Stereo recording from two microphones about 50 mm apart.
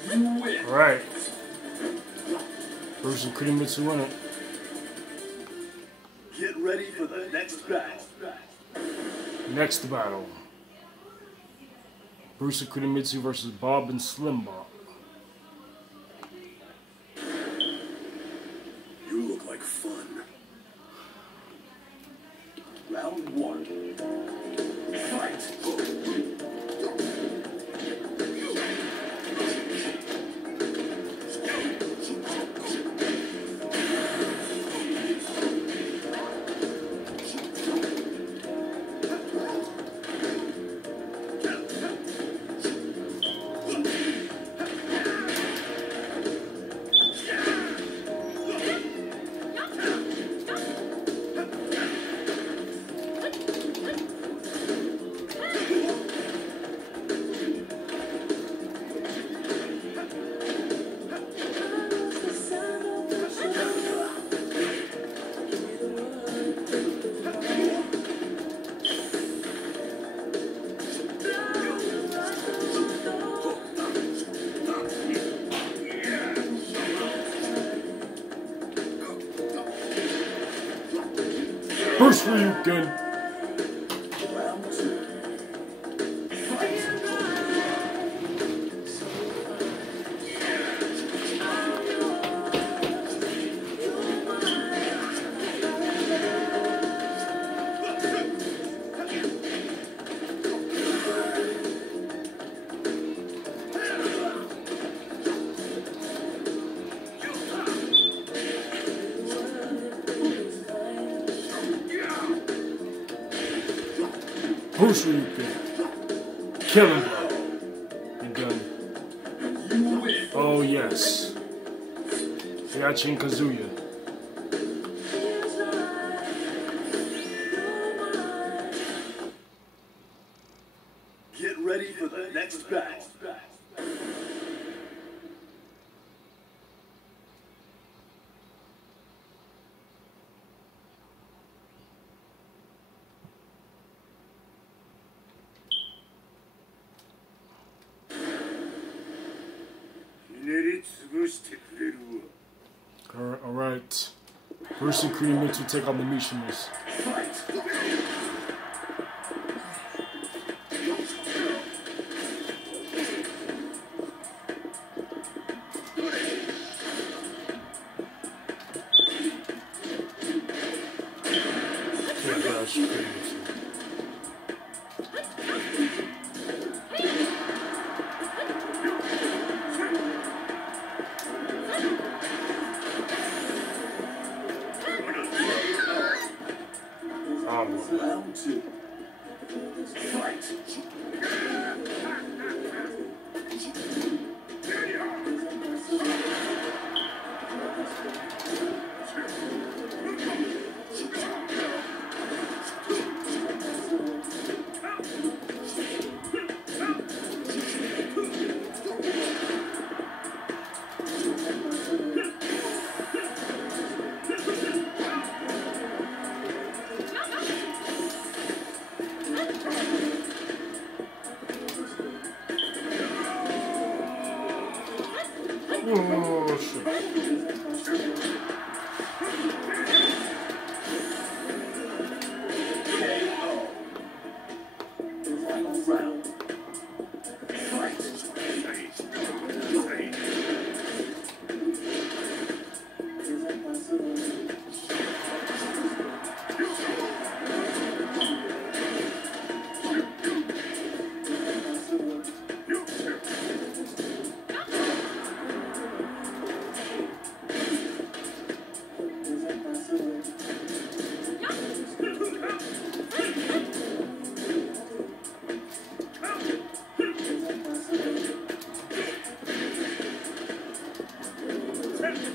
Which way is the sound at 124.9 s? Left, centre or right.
Centre.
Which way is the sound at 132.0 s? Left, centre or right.
Centre.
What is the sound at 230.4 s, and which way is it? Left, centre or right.
Music, centre.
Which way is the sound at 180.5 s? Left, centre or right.
Centre.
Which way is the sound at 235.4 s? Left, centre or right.
Centre.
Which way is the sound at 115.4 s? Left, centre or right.
Centre.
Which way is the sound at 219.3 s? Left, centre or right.
Centre.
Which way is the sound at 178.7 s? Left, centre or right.
Centre.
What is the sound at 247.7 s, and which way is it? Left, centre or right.
Music, centre.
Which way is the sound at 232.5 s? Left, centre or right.
Centre.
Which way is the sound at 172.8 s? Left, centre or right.
Centre.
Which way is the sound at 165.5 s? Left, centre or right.
Centre.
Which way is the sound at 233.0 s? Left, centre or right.
Centre.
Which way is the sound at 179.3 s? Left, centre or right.
Centre.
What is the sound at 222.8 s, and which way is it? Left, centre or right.
Music, right.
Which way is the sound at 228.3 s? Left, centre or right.
Centre.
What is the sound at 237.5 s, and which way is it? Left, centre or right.
Music, right.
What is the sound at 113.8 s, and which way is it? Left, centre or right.
Music, centre.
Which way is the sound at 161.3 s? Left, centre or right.
Centre.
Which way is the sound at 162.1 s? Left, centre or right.
Centre.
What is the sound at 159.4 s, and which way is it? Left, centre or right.
Music, centre.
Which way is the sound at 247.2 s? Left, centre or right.
Right.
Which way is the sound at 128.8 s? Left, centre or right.
Right.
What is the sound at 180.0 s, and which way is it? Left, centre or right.
Music, centre.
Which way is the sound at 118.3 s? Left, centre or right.
Right.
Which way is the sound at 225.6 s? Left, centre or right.
Centre.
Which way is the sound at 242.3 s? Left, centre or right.
Right.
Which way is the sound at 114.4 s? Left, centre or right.
Centre.